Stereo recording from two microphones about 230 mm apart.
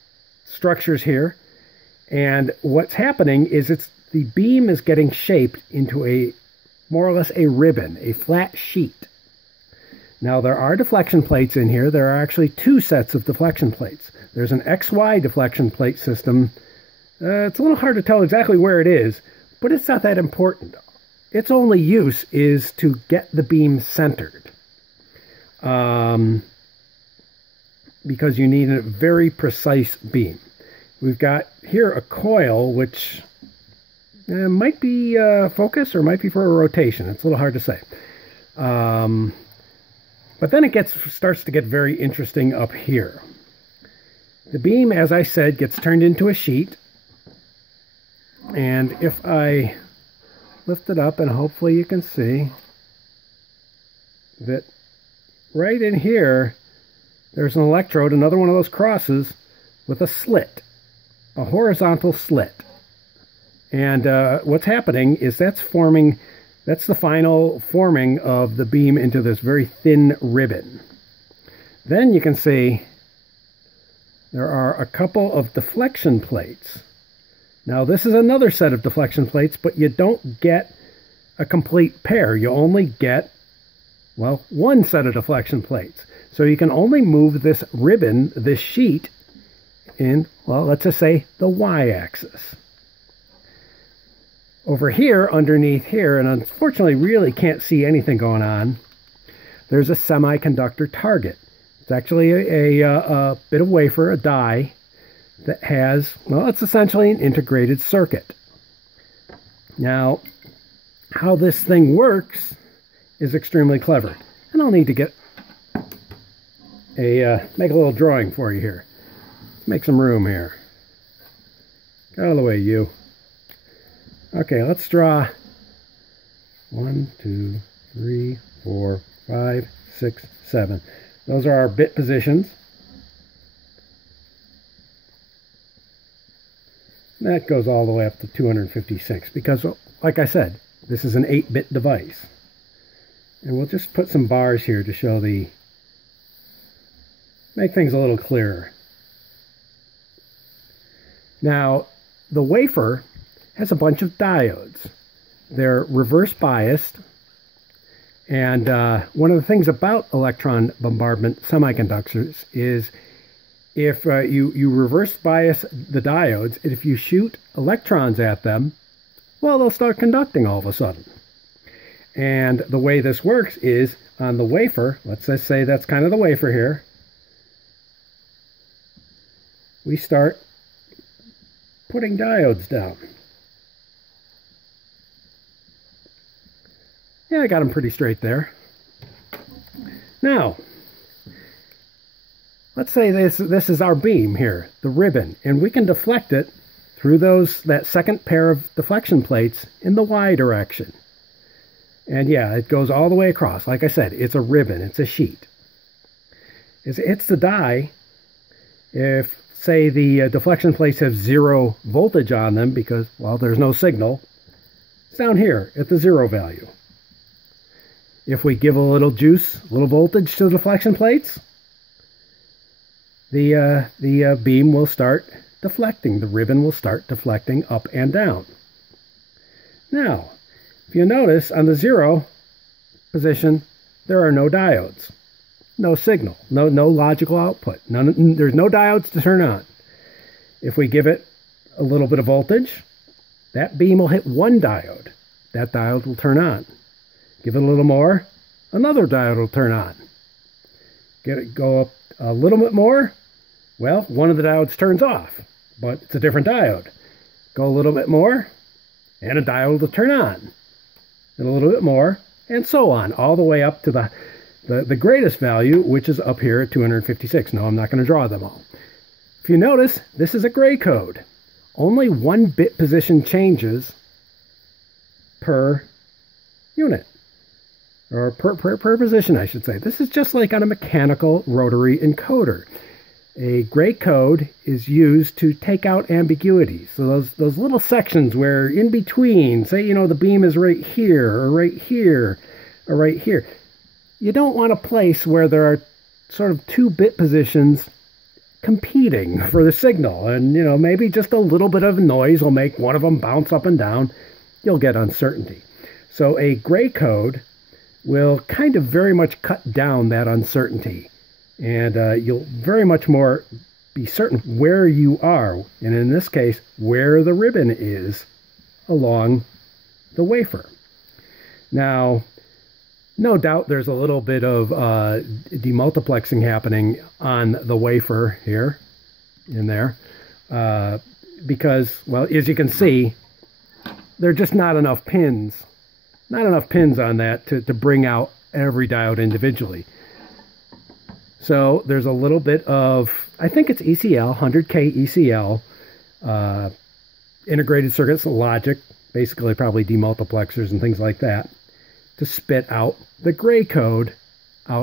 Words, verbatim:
structures here. And what's happening is it's the beam is getting shaped into a more or less a ribbon, a flat sheet. Now there are deflection plates in here. There are actually two sets of deflection plates. There's an X Y deflection plate system. Uh, it's a little hard to tell exactly where it is, but it's not that important. Its only use is to get the beam centered. Um, because you need a very precise beam. We've got here a coil, which uh, might be uh, focus or might be for a rotation. It's a little hard to say. Um, but then it gets starts to get very interesting up here. The beam, as I said, gets turned into a sheet. And if I lift it up, and hopefully you can see that right in here, there's an electrode, another one of those crosses, with a slit. A horizontal slit. And uh, what's happening is that's forming, that's the final forming of the beam into this very thin ribbon. Then you can see there are a couple of deflection plates. Now this is another set of deflection plates, but you don't get a complete pair. You only get, well, one set of deflection plates. So you can only move this ribbon, this sheet, in, well, let's just say the y-axis. Over here, underneath here, and unfortunately really can't see anything going on, there's a semiconductor target. It's actually a, a, a bit of wafer, a die, that has, well, it's essentially an integrated circuit. Now, how this thing works is extremely clever. And I'll need to get a, uh, make a little drawing for you here. Make some room here. Get out of the way, you. Okay, let's draw one, two, three, four, five, six, seven. Those are our bit positions. That goes all the way up to two hundred fifty-six because, like I said, this is an eight bit device. And we'll just put some bars here to show the, make things a little clearer. Now, the wafer has a bunch of diodes. They're reverse biased. And uh, one of the things about electron bombardment semiconductors is if uh, you, you reverse bias the diodes, if you shoot electrons at them, well, they'll start conducting all of a sudden. And the way this works is on the wafer, let's just say that's kind of the wafer here, we start putting diodes down. Yeah, I got them pretty straight there. Now, let's say this, this is our beam here, the ribbon, and we can deflect it through those that second pair of deflection plates in the Y direction. And yeah, it goes all the way across. Like I said, it's a ribbon, it's a sheet. As it hits the die, if, say, the uh, deflection plates have zero voltage on them because, well, there's no signal, it's down here at the zero value. If we give a little juice, a little voltage to the deflection plates, the, uh, the uh, beam will start deflecting. The ribbon will start deflecting up and down. Now, if you notice, on the zero position, there are no diodes. No signal. No, no logical output. None, there's no diodes to turn on. If we give it a little bit of voltage, that beam will hit one diode. That diode will turn on. Give it a little more, another diode will turn on. Get it go up a little bit more, well, one of the diodes turns off, but it's a different diode. Go a little bit more, and a diode will turn on. And a little bit more, and so on, all the way up to the, the, the greatest value, which is up here at two hundred fifty-six. No, I'm not going to draw them all. If you notice, this is a gray code. Only one bit position changes per unit. Or per, per, per position, I should say. This is just like on a mechanical rotary encoder. A gray code is used to take out ambiguity. So those, those little sections where in between, say, you know, the beam is right here, or right here, or right here. You don't want a place where there are sort of two bit positions competing for the signal. And, you know, maybe just a little bit of noise will make one of them bounce up and down. You'll get uncertainty. So a gray code will kind of very much cut down that uncertainty. And uh, you'll very much more be certain where you are, and in this case, where the ribbon is along the wafer. Now, no doubt there's a little bit of uh, demultiplexing happening on the wafer here, in there, uh, because, well, as you can see, there are just not enough pins Not enough pins on that to, to bring out every diode individually. So there's a little bit of, I think it's E C L, one hundred K E C L, uh, integrated circuits logic, basically probably demultiplexers and things like that, to spit out the gray code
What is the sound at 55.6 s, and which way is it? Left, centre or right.
Speech, left.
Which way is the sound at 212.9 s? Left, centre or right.
Left.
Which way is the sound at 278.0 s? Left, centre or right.
Left.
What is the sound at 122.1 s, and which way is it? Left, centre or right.
Speech, left.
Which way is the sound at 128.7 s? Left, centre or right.
Left.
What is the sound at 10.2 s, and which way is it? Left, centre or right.
Speech, left.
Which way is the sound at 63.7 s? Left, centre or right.
Left.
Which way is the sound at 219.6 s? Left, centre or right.
Left.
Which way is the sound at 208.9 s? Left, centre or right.
Left.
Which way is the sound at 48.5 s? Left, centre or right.
Left.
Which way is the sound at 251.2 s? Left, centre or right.
Left.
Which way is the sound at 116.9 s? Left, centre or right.
Left.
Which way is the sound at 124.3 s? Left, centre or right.
Left.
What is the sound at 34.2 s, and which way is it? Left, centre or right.
Speech, left.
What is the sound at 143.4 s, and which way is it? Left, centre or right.
Speech, left.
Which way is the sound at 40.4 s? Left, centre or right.
Left.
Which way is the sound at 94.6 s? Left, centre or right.
Left.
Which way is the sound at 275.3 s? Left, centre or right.
Left.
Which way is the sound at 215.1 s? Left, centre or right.
Left.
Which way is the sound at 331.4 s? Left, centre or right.
Left.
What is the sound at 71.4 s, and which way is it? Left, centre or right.
Speech, left.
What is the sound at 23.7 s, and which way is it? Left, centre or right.
Speech, left.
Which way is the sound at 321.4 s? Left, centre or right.
Left.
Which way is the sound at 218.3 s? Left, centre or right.
Left.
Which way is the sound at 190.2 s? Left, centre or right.
Left.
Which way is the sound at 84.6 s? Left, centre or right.
Left.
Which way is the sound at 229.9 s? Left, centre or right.
Left.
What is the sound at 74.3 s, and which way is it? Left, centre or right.
Speech, left.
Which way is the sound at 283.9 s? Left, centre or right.
Left.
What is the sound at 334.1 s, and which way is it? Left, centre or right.
Speech, left.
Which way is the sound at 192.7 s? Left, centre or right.
Left.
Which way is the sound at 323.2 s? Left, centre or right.
Left.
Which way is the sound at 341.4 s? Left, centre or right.
Left.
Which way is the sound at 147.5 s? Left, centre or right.
Left.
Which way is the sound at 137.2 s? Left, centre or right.
Left.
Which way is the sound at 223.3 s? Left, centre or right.
Left.